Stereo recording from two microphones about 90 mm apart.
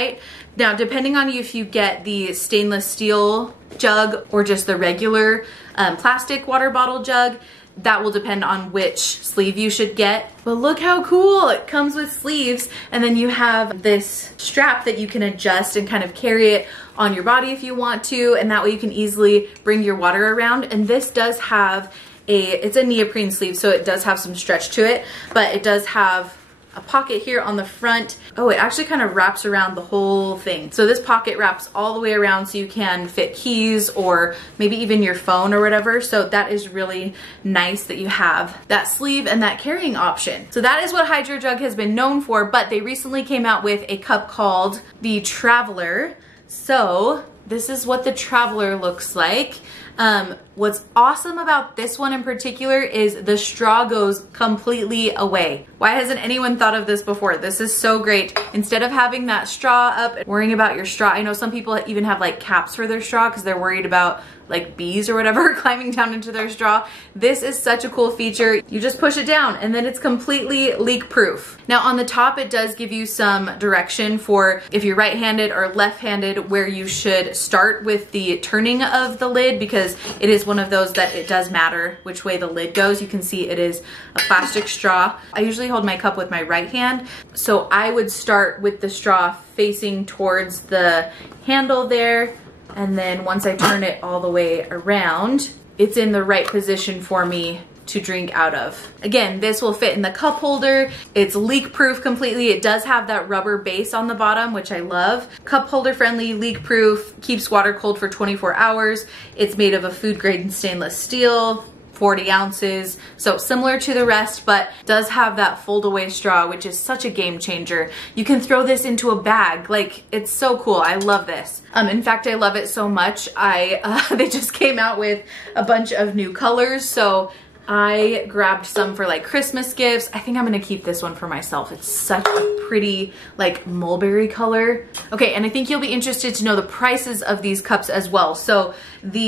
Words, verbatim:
Now, depending on you if you get the stainless steel jug or just the regular um, plastic water bottle jug, that will depend on which sleeve you should get. But look how cool, it comes with sleeves, and then you have this strap that you can adjust and kind of carry it on your body if you want to, and that way you can easily bring your water around. And this does have a, it's a neoprene sleeve, so it does have some stretch to it, but it does have a pocket here on the front. Oh, it actually kind of wraps around the whole thing. So this pocket wraps all the way around so you can fit keys or maybe even your phone or whatever. So that is really nice that you have that sleeve and that carrying option. So that is what HydroJug has been known for, but they recently came out with a cup called the Traveler. So this is what the Traveler looks like. Um, what's awesome about this one in particular is the straw goes completely away. Why hasn't anyone thought of this before? This is so great. Instead of having that straw up and worrying about your straw, I know some people even have like caps for their straw because they're worried about like bees or whatever climbing down into their straw. This is such a cool feature. You just push it down and then it's completely leak proof. Now on the top it does give you some direction for if you're right-handed or left-handed where you should start with the turning of the lid, because it is one of those that it does matter which way the lid goes. You can see it is a plastic straw. I usually hold my cup with my right hand, so I would start with the straw facing towards the handle there, and then once I turn it all the way around, it's in the right position for me to drink out of. Again, this will fit in the cup holder. It's leak proof completely. It does have that rubber base on the bottom, which I love. Cup holder friendly, leak proof, keeps water cold for twenty-four hours. It's made of a food grade stainless steel, forty ounces. So similar to the rest, but does have that fold away straw, which is such a game changer. You can throw this into a bag. Like, it's so cool. I love this. Um, in fact, I love it so much. I uh, they just came out with a bunch of new colors. So I grabbed some for like Christmas gifts. I think I'm gonna keep this one for myself. It's such a pretty like mulberry color. Okay, and I think you'll be interested to know the prices of these cups as well. So the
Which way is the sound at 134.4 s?
15° left (ahead or behind).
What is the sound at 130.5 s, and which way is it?
Speech, 20° left (ahead or behind).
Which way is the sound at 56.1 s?
15° left (ahead or behind).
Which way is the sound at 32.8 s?
10° left (ahead or behind).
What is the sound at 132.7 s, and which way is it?
A woman's voice, 5° left (ahead or behind).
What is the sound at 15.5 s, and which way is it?
A woman's voice, 10° left (ahead or behind).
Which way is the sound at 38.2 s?
5° left (ahead or behind).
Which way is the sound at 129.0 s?
5° left (ahead or behind).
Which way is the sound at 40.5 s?
Centre (ahead or behind).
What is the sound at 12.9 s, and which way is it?
A woman's voice, 15° left (ahead or behind).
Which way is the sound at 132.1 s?
20° right (ahead or behind).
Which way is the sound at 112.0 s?
Centre (ahead or behind).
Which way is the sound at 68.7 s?
15° left (ahead or behind).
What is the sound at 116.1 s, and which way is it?
A woman's voice, 10° left (ahead or behind).